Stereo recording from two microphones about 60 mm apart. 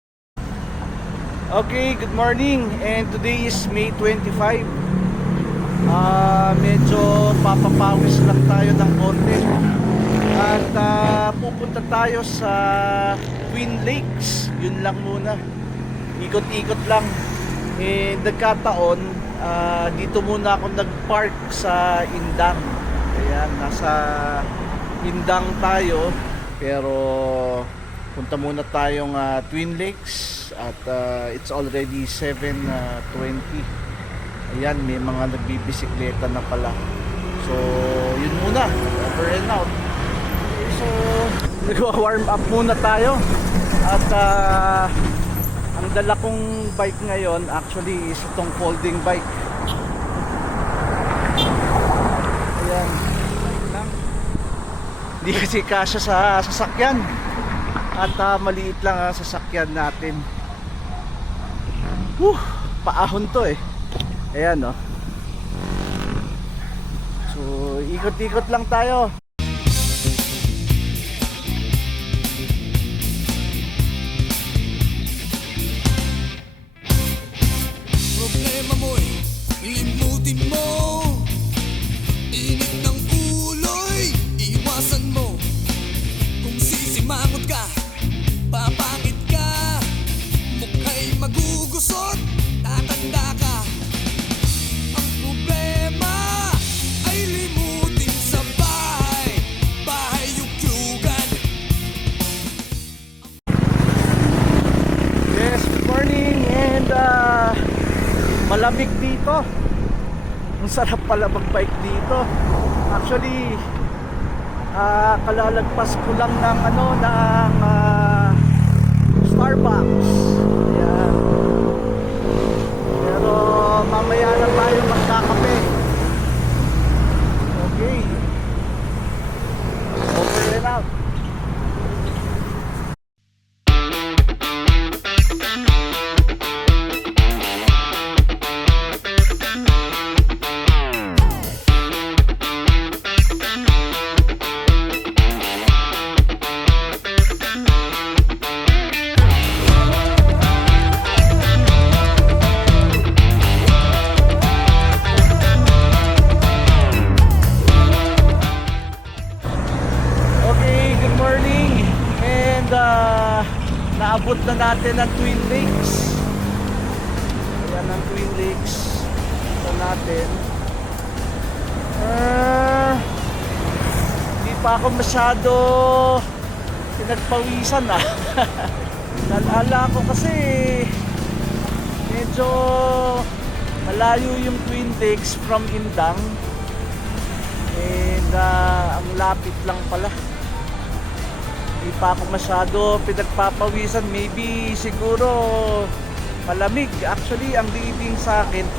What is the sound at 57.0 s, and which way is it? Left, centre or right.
Vehicle, left.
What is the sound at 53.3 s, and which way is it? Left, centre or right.
Vehicle, centre.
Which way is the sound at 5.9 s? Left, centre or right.
Left.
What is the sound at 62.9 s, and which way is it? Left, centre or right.
Speech, centre.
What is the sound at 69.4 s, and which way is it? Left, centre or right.
Music, centre.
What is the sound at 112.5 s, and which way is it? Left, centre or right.
Speech, left.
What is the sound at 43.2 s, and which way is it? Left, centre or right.
Vehicle, left.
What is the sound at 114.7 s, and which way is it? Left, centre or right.
Speech, left.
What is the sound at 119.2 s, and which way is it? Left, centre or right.
Vehicle, centre.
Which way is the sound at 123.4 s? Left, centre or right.
Centre.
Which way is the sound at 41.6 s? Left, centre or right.
Left.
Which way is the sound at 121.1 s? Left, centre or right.
Centre.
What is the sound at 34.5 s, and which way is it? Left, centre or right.
Speech, centre.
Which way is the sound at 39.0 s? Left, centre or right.
Centre.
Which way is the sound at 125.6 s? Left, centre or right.
Left.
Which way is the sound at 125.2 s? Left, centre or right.
Left.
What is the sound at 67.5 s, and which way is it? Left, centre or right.
Speech, centre.